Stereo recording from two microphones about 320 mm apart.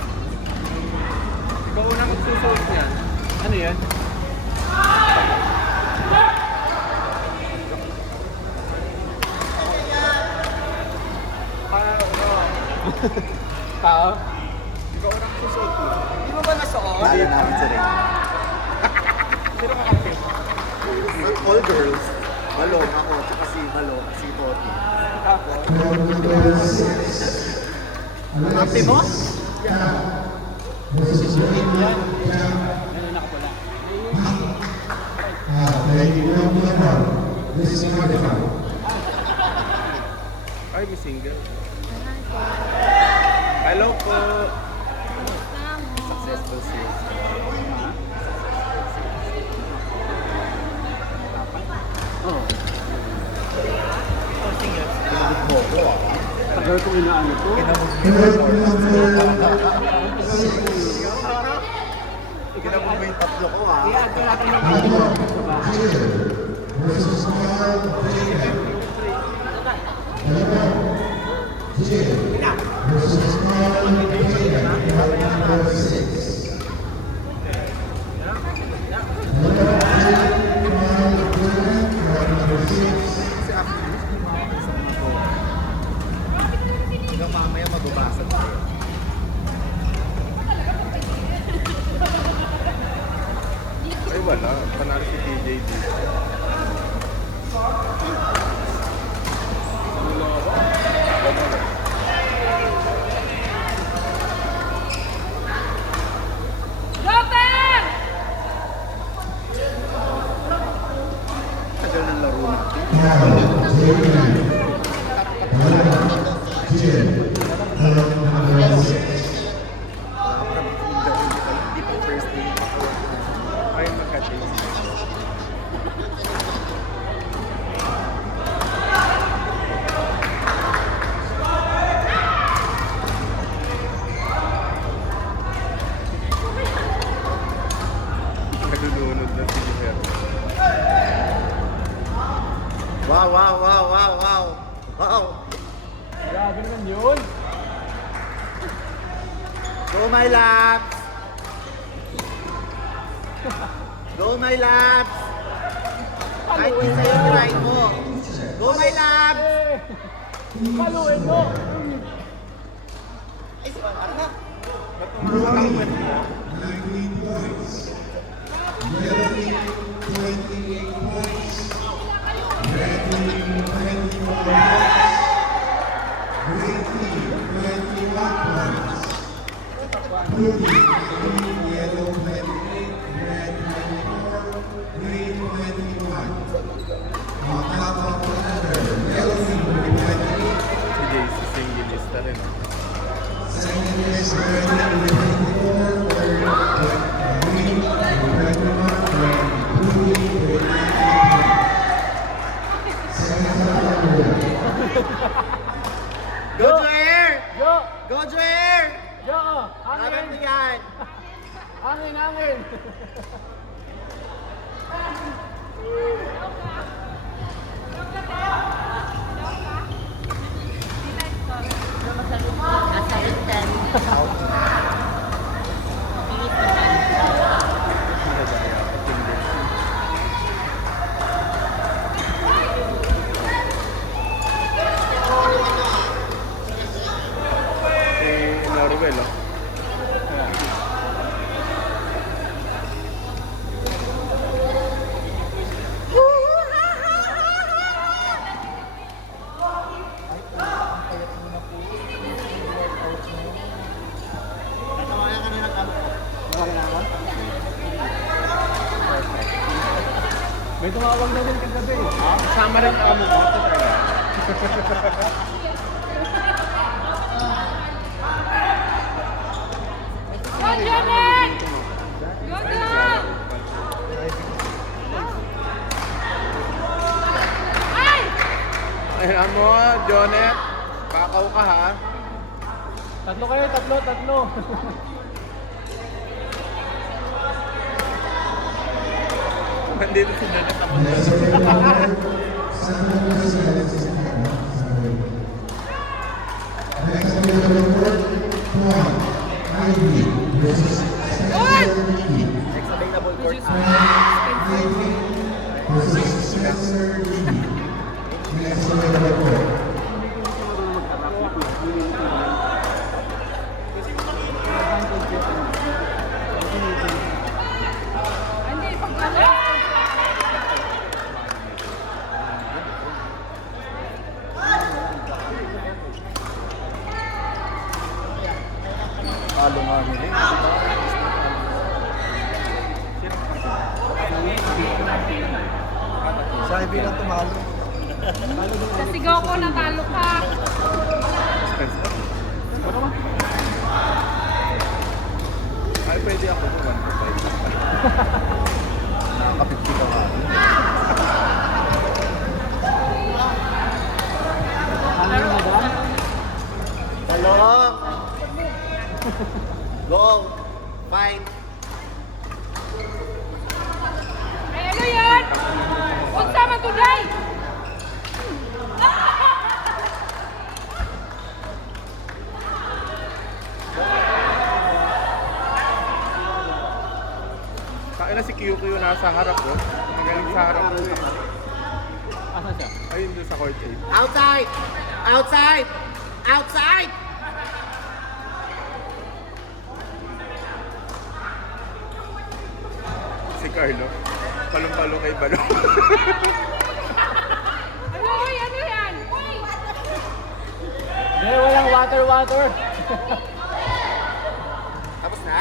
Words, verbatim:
Ikaw una magsusuot yan. Ano yan? Tao? Ikaw una magsusuot mo. Hindi mo ba nasuot? Bahala namin sa rin. Sino ka kasi? All girls. Malong ako, tsaka si Malong, si Toti. Tapos? Kape mo? Yeah. Yan. Ano nakapula? Ay, may single. Hello po. Successful sales. Oh. Oh, single. Pinabot mo ko ah. Tagal kong inaano to. Pinabot mo Pinabot mo yung tatlo ko ah. Iya, ito natin yung mga sa bahay. Hanggang mamaya magubasa tayo. Ay wala, panalo si T J D. Tagal ng laro natin. Wow, wow, wow, wow, wow. Wow. Grabe naman yun. Go my laps. Go my laps. Kahit isa yung try mo. Go my laps. Paluin mo. Ay, si Ano na? Ba't pumakalman mo? nineteen points. twenty-eight points. Go Joair! Go! Go Joair! Go! Hangin! Yan! Angin, angin. Bello. May tumawag na din kagabi. Ah, sama rin kamo ko. Benjamin! Go down! Ay! Ayan mo, Jonet. Pakaw ka ha. Tatlo kayo, tatlo, tatlo. Nandito si Jonet ako. What? Explainable court. Versus Spencer Lee. Explainable court. Halo nga nila. Siya ay bilang tumalo. Nasigaw ko, natalo ka. Ay, pwede ako po one to five. Nakakapit ka nga. Hello? Go! Fight! Ay, ano yan? Huwag sama tunay! Kaya na si Q Q nasa harap ko. Magaling sa harap ko eh. Asan siya? Ayun doon sa court eight. Outside! Outside! Outside! Si Carlo, palong-palong kay Balong. Ano yan? Ano yan? Hindi, walang water, water. Tapos na?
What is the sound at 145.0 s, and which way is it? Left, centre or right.
Speech, left.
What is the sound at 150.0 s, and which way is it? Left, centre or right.
Speech, left.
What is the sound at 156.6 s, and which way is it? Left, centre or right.
Speech, left.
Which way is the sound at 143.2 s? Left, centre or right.
Left.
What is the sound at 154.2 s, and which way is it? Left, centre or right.
Speech, left.